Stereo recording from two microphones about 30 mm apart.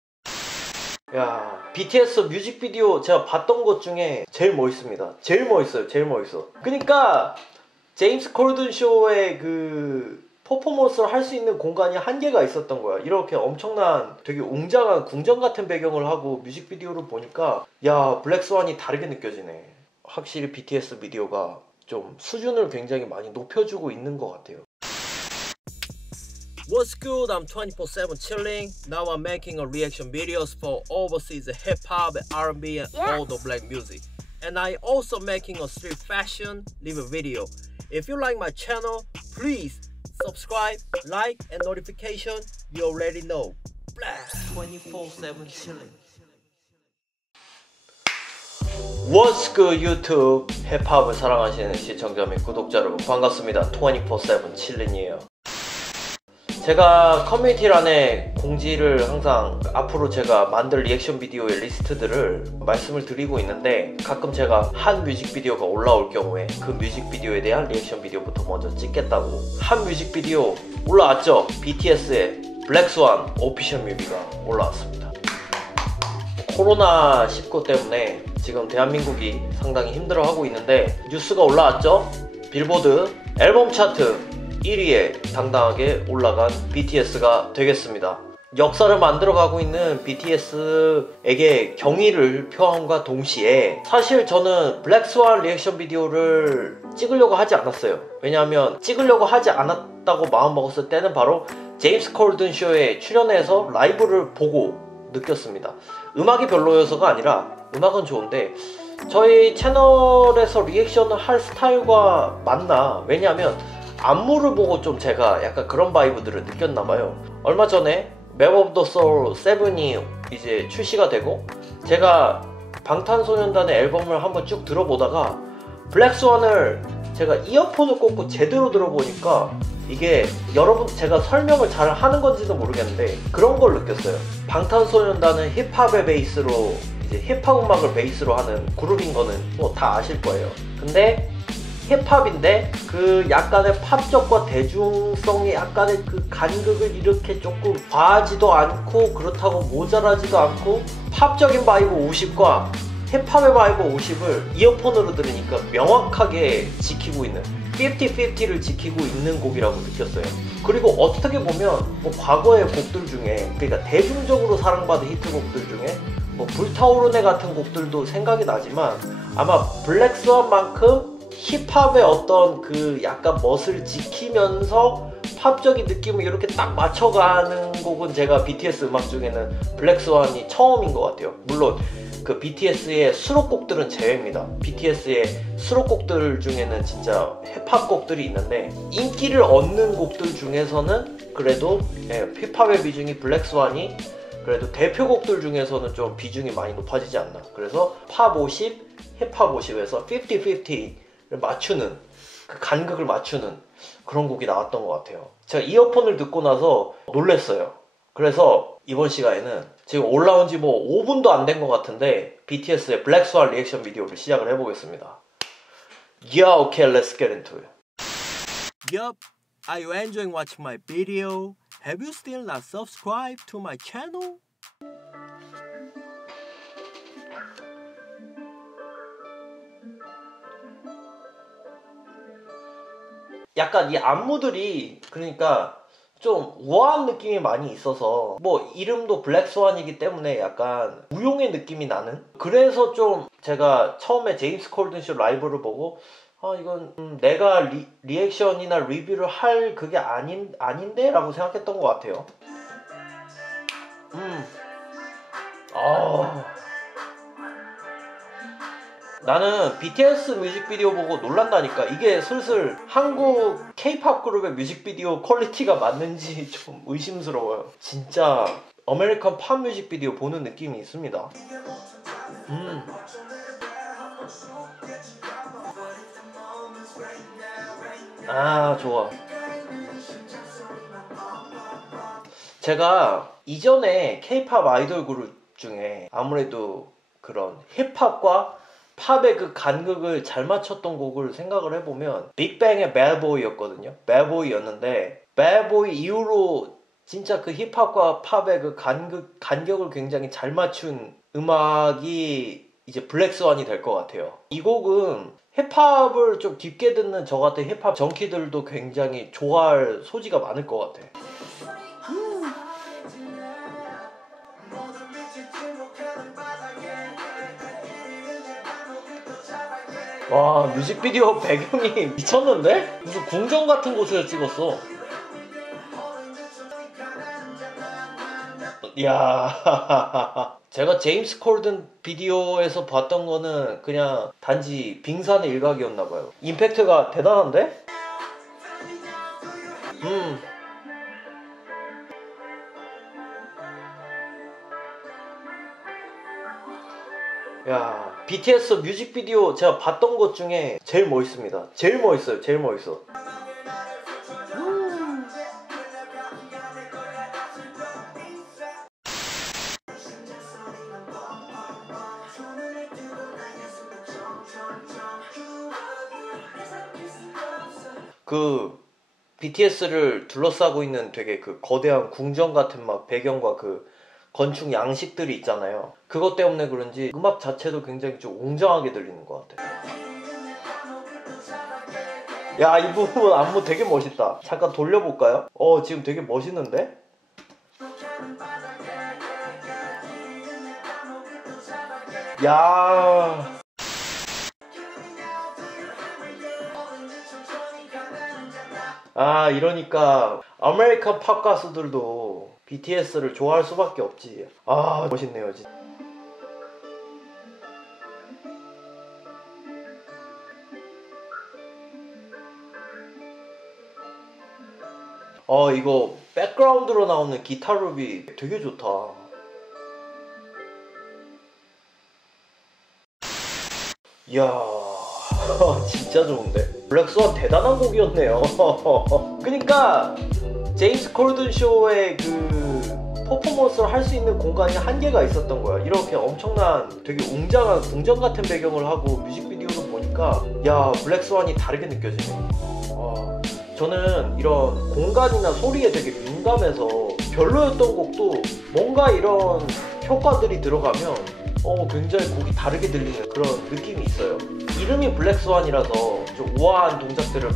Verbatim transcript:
야, 비티에스 뮤직비디오 제가 봤던 것 중에 제일 멋있습니다. 제일 멋있어요. 제일 멋있어. 그러니까 제임스 콜든 쇼의 그 퍼포먼스를 할 수 있는 공간이 한계가 있었던 거야. 이렇게 엄청난 되게 웅장한 궁전 같은 배경을 하고 뮤직비디오를 보니까 야, 블랙스완이 다르게 느껴지네. 확실히 비티에스 비디오가 좀 수준을 굉장히 많이 높여주고 있는 것 같아요. What's good? I'm twenty-four seven chilling. Now I'm making a reaction videos for overseas hip-hop, R and B and yes. all the black music. And I also making a street fashion review video. If you like my channel, please subscribe, like and notification. You already know. twenty-four seven chilling. What's good YouTube? 힙합을 사랑하시는 시청자 및 구독자 여러분 반갑습니다. twenty-four seven chilling이에요. 제가 커뮤니티란에 공지를 항상 앞으로 제가 만들 리액션 비디오의 리스트들을 말씀을 드리고 있는데 가끔 제가 한 뮤직비디오가 올라올 경우에 그 뮤직비디오에 대한 리액션 비디오부터 먼저 찍겠다고 한 뮤직비디오 올라왔죠? 비티에스의 블랙스완 오피셜 뮤비가 올라왔습니다. 코로나 십구 때문에 지금 대한민국이 상당히 힘들어하고 있는데 뉴스가 올라왔죠? 빌보드 앨범 차트 일 위에 당당하게 올라간 비티에스가 되겠습니다. 역사를 만들어가고 있는 비티에스에게 경의를 표함과 동시에 사실 저는 블랙스완 리액션 비디오를 찍으려고 하지 않았어요. 왜냐하면 찍으려고 하지 않았다고 마음먹었을 때는 바로 제임스 콜든 쇼에 출연해서 라이브를 보고 느꼈습니다. 음악이 별로여서가 아니라 음악은 좋은데 저희 채널에서 리액션을 할 스타일과 맞나? 왜냐하면 안무를 보고 좀 제가 약간 그런 바이브들을 느꼈나봐요. 얼마 전에 맵 오브 더 소울 세븐이 이제 출시가 되고 제가 방탄소년단의 앨범을 한번 쭉 들어보다가 블랙스완을 제가 이어폰을 꽂고 제대로 들어보니까 이게 여러분 제가 설명을 잘 하는 건지도 모르겠는데 그런 걸 느꼈어요. 방탄소년단은 힙합의 베이스로 이제 힙합 음악을 베이스로 하는 그룹인 거는 뭐 다 아실 거예요. 근데 힙합인데 그 약간의 팝적과 대중성의 약간의 그 간극을 이렇게 조금 과하지도 않고 그렇다고 모자라지도 않고 팝적인 바이브 오십과 힙합의 바이브 오십을 이어폰으로 들으니까 명확하게 지키고 있는 피프티 피프티를 지키고 있는 곡이라고 느꼈어요. 그리고 어떻게 보면 뭐 과거의 곡들 중에 그러니까 대중적으로 사랑받은 히트곡들 중에 뭐 불타오르네 같은 곡들도 생각이 나지만 아마 블랙스완만큼 힙합의 어떤 그 약간 멋을 지키면서 팝적인 느낌을 이렇게 딱 맞춰가는 곡은 제가 비티에스 음악 중에는 블랙스완이 처음인 것 같아요. 물론 그 비티에스의 수록곡들은 제외입니다. 비티에스의 수록곡들 중에는 진짜 힙합 곡들이 있는데 인기를 얻는 곡들 중에서는 그래도 예, 힙합의 비중이 블랙스완이 그래도 대표곡들 중에서는 좀 비중이 많이 높아지지 않나. 그래서 팝 오십, 힙합 오십에서 피프티 피프티 맞추는 그 간극을 맞추는 그런 곡이 나왔던 것 같아요. 제가 이어폰을 듣고 나서 놀랬어요. 그래서 이번 시간에는 지금 올라온 지 뭐 오 분도 안 된 것 같은데 비티에스의 블랙스완 리액션 비디오를 시작을 해보겠습니다. Yeah, okay, let's get into it. Yup, are you enjoying watching my video? Have you still not subscribed to my channel? 약간 이 안무들이 그러니까 좀 우아한 느낌이 많이 있어서, 뭐 이름도 블랙스완이기 때문에 약간 무용의 느낌이 나는, 그래서 좀 제가 처음에 제임스 콜든 쇼 라이브를 보고 아 이건 음, 내가 리, 리액션이나 리뷰를 할 그게 아닌, 아닌데? 라고 생각했던 것 같아요. 음. 아... 나는 비티에스 뮤직비디오 보고 놀란다니까. 이게 슬슬 한국 케이팝 그룹의 뮤직비디오 퀄리티가 맞는지 좀 의심스러워요. 진짜 아메리칸 팝 뮤직비디오 보는 느낌이 있습니다. 음. 아 좋아. 제가 이전에 케이팝 아이돌 그룹 중에 아무래도 그런 힙합과 팝의 그 간극을 잘 맞췄던 곡을 생각을 해보면 빅뱅의 배드보이였거든요. 배드보이였는데 배드보이 이후로 진짜 그 힙합과 팝의 그 간극, 간격을 굉장히 잘 맞춘 음악이 이제 블랙스완이 될 것 같아요. 이 곡은 힙합을 좀 깊게 듣는 저 같은 힙합 정키들도 굉장히 좋아할 소지가 많을 것 같아. 음. 와 뮤직비디오 배경이 미쳤는데? 무슨 궁전 같은 곳에서 찍었어. 이야 제가 제임스 콜든 비디오에서 봤던 거는 그냥 단지 빙산의 일각이었나봐요. 임팩트가 대단한데? 음. 야 비티에스 뮤직비디오 제가 봤던 것 중에 제일 멋있습니다. 제일 멋있어요. 제일 멋있어. 음. 그 비티에스를 둘러싸고 있는 되게 그 거대한 궁전 같은 막 배경과 그 건축 양식들이 있잖아요. 그것 때문에 그런지 음악 자체도 굉장히 좀 웅장하게 들리는 것 같아요. 야, 이 부분 안무 되게 멋있다. 잠깐 돌려볼까요? 어, 지금 되게 멋있는데? 야. 아, 이러니까 아메리칸 팝 가수들도 비티에스를 좋아할 수밖에 없지. 아 멋있네요 진짜. 어 이거 백그라운드로 나오는 기타 룹이 되게 좋다. 이야 진짜 좋은데? 블랙스완 대단한 곡이었네요. 그니까 제임스 콜든 쇼의 그 퍼포먼스를 할 수 있는 공간이 한계가 있었던 거야. 이렇게 엄청난 되게 웅장한 궁전 같은 배경을 하고 뮤직비디오를 보니까 야 블랙스완이 다르게 느껴지네. 아, 저는 이런 공간이나 소리에 되게 민감해서 별로였던 곡도 뭔가 이런 효과들이 들어가면 어 굉장히 곡이 다르게 들리는 그런 느낌이 있어요. 이름이 블랙스완이라서 좀 우아한 동작들을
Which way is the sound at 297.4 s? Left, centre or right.
Centre.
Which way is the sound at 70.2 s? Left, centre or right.
Centre.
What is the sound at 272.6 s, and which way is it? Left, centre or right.
Speech, centre.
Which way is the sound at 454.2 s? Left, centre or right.
Centre.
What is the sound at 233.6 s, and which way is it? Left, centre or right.
Speech, centre.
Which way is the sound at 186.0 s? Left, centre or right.
Centre.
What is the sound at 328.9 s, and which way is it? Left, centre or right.
Speech, right.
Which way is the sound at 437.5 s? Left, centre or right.
Centre.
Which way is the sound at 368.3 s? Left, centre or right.
Right.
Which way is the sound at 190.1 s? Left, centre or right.
Centre.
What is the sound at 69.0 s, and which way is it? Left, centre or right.
Speech, right.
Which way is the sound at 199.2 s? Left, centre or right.
Centre.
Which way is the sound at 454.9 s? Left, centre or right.
Centre.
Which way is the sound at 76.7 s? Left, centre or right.
Right.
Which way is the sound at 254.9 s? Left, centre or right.
Centre.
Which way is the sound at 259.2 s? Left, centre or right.
Centre.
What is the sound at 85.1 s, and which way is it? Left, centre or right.
Speech, centre.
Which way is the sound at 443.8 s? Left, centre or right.
Centre.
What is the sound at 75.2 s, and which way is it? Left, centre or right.
Music, right.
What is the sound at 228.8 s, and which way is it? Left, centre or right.
Music, centre.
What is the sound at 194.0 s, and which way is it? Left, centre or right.
Music, centre.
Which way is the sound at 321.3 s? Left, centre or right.
Centre.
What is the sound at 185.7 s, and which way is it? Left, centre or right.
Speech, right.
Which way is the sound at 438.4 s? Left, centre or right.
Centre.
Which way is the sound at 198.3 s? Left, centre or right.
Right.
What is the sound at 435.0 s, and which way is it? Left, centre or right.
Speech, centre.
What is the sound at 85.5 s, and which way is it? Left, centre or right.
Speech, centre.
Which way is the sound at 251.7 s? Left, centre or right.
Centre.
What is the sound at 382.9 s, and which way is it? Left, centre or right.
Speech, centre.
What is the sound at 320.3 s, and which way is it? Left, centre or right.
Speech, centre.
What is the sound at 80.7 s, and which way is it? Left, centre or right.
Speech, right.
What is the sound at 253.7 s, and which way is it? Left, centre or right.
Music, right.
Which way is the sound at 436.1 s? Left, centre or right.
Centre.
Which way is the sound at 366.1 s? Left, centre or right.
Centre.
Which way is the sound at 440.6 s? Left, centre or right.
Right.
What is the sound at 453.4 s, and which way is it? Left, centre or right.
Speech, centre.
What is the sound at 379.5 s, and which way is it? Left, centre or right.
Music, centre.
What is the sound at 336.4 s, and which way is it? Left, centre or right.
Speech, centre.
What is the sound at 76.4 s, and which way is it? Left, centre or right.
Music, centre.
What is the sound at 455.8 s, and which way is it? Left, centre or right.
Speech, centre.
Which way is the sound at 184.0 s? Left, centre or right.
Centre.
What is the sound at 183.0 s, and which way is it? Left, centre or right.
Speech, centre.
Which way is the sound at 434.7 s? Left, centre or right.
Centre.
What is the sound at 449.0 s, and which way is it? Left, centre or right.
Speech, centre.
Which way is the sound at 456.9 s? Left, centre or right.
Centre.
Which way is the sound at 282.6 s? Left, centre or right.
Right.